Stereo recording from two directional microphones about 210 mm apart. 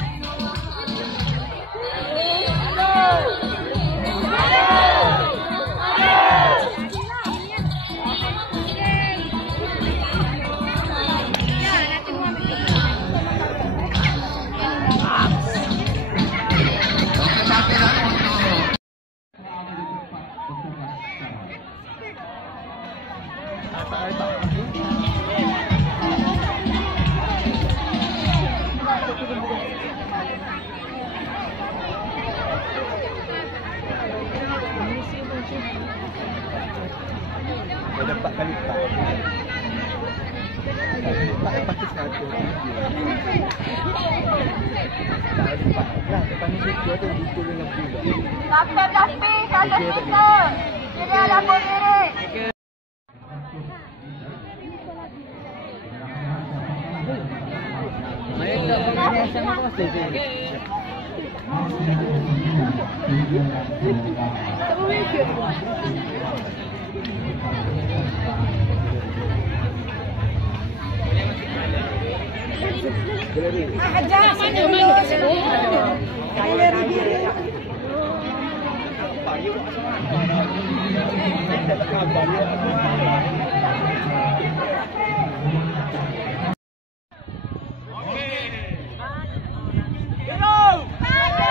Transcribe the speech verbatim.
Ada empat kali lipat. Lipat pakai satu. Tak lipat. Lah, depan ni dia tu betul dengan pula. Lapar tapi tak ada kita. Dia ada lapor diri. Mai tak pakai sama pasal tu. Ajar mana mana saya lebih apa you apa you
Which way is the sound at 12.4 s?
25° right (ahead or behind).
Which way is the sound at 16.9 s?
20° right (ahead or behind).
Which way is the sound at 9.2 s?
25° right (ahead or behind).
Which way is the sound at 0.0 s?
15° right (ahead or behind).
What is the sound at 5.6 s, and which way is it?
Music, 25° right (ahead or behind).